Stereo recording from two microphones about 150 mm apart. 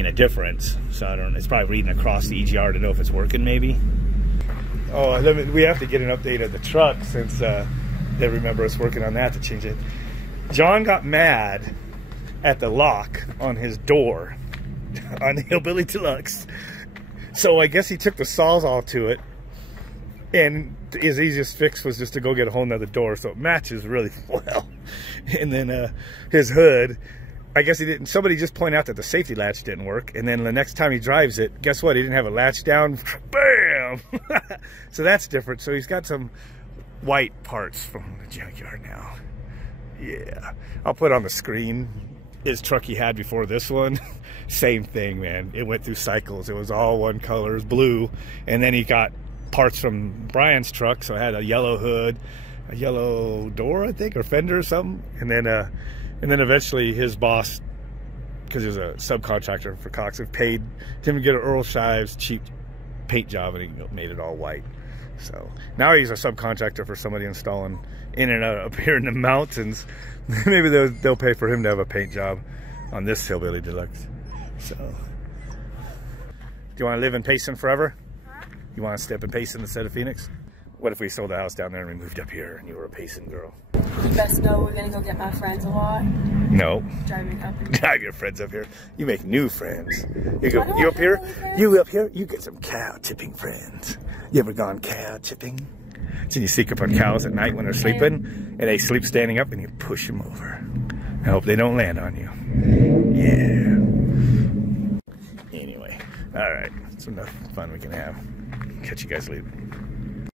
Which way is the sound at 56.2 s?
40° right (ahead or behind).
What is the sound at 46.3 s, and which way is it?
Speech, 25° right (ahead or behind).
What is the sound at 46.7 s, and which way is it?
Speech, 55° right (ahead or behind).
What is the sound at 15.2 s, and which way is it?
Speech, 15° right (ahead or behind).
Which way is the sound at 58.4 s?
45° right (ahead or behind).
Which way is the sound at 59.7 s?
20° right (ahead or behind).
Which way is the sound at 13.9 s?
10° right (ahead or behind).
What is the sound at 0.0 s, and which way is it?
Speech, 45° right (ahead or behind).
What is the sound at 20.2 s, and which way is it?
Speech, 25° right (ahead or behind).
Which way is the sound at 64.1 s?
20° right (ahead or behind).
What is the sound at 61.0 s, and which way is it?
Speech, 35° right (ahead or behind).